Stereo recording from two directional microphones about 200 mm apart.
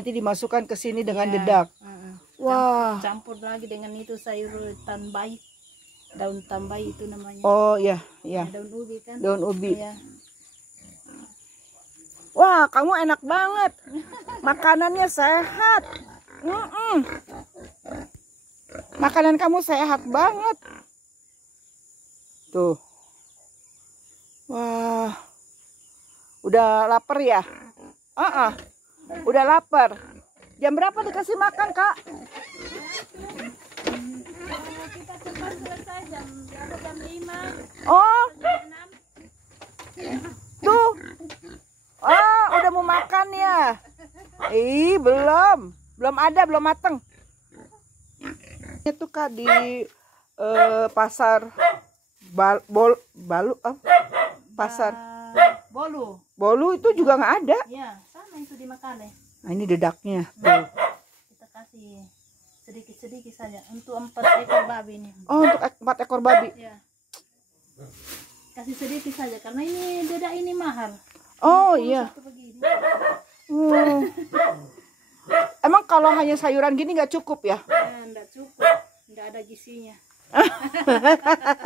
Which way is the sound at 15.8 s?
Centre (ahead or behind).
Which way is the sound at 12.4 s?
10° left (ahead or behind).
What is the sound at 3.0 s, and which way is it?
Speech, 45° right (ahead or behind).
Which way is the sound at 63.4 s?
10° right (ahead or behind).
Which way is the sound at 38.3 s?
5° left (ahead or behind).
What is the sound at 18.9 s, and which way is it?
Speech, centre (ahead or behind).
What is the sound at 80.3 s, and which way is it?
Speech, centre (ahead or behind).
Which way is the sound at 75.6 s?
Centre (ahead or behind).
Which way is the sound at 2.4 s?
Centre (ahead or behind).